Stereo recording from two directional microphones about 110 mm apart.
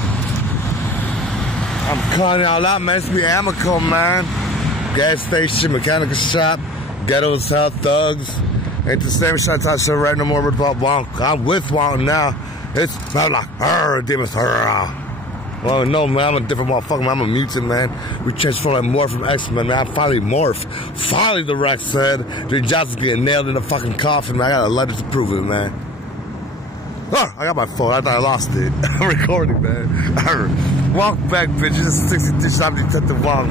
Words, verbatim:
I'm calling y'all out, man. It's me, Amico, man. Gas station, mechanical shop, ghettos, health, thugs. Ain't the same shot I said right no more with Wonk. I'm with Wonk now. It's I'm like, her demons, her. Well, no, man, I'm a different motherfucker, man. I'm a mutant, man. We transformed like Morph from X-Men, man. I'm finally Morph. Finally, the Rex said. Jay Johnson's getting nailed in the fucking coffin, man. I got a letter to prove it, man. Oh, I got my phone. I thought I lost it. I'm recording, man. Walk back, bitches. sixty-two, I'm Detective Wong.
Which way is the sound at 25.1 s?
55° left (ahead or behind).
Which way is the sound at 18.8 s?
70° left (ahead or behind).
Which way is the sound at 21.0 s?
50° left (ahead or behind).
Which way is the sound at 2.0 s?
45° left (ahead or behind).